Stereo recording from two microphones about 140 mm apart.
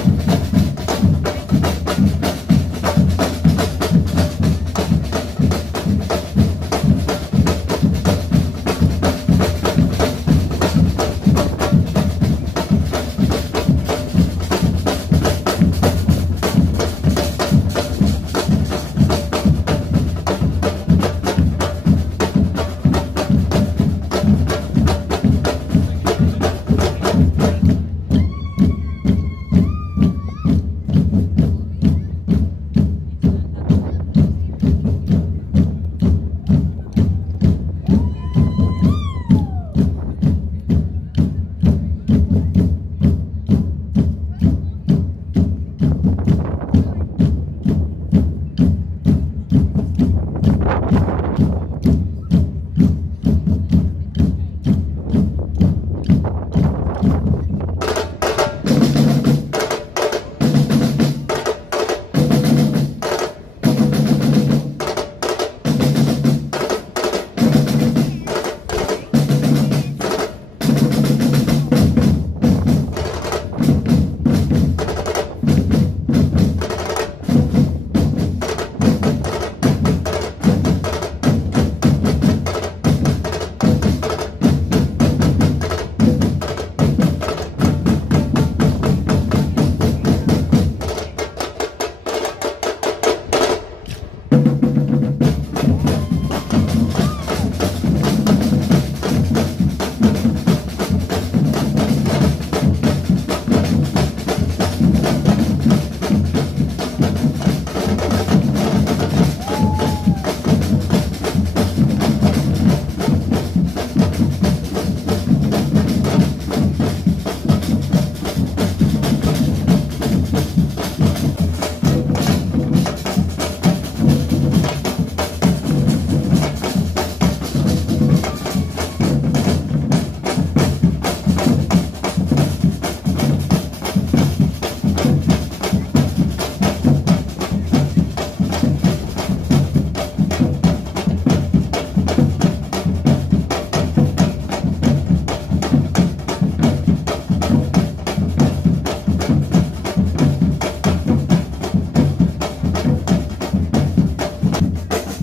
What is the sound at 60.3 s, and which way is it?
Drum, 10° right (ahead or behind).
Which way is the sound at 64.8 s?
25° left (ahead or behind).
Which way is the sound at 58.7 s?
5° right (ahead or behind).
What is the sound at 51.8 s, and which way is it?
Music, centre (ahead or behind).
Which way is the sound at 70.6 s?
Centre (ahead or behind).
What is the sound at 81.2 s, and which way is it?
Music, 25° left (ahead or behind).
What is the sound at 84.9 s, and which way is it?
Music, 25° left (ahead or behind).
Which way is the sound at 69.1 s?
Centre (ahead or behind).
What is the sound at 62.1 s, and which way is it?
Music, 10° right (ahead or behind).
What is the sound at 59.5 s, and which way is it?
Music, 25° left (ahead or behind).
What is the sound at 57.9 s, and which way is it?
Music, 25° left (ahead or behind).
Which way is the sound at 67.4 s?
5° right (ahead or behind).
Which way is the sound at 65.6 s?
5° right (ahead or behind).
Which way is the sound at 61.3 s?
25° left (ahead or behind).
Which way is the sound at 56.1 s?
5° left (ahead or behind).